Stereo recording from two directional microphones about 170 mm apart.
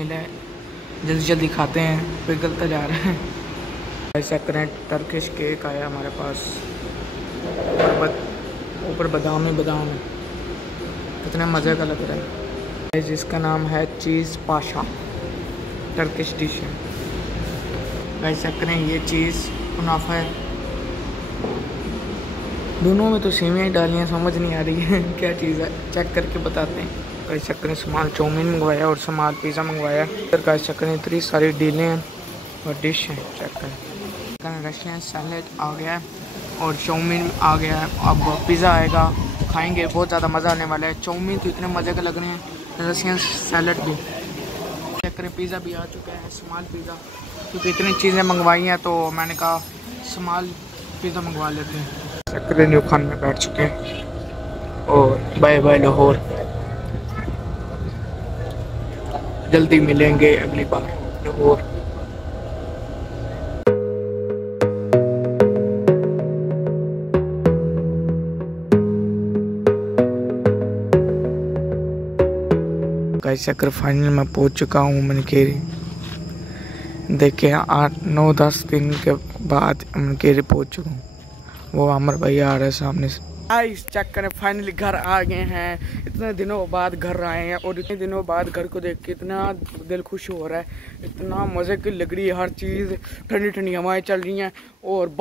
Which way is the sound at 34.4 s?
10° left (ahead or behind).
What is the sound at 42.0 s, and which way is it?
A man's voice, 35° left (ahead or behind).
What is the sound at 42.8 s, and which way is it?
Speech, 25° left (ahead or behind).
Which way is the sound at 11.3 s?
20° left (ahead or behind).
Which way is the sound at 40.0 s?
20° left (ahead or behind).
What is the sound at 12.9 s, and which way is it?
Speech, 15° left (ahead or behind).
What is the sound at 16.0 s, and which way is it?
Speech, 10° left (ahead or behind).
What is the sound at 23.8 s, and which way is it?
A woman's voice, 10° left (ahead or behind).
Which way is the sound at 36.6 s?
5° left (ahead or behind).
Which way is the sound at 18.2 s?
15° left (ahead or behind).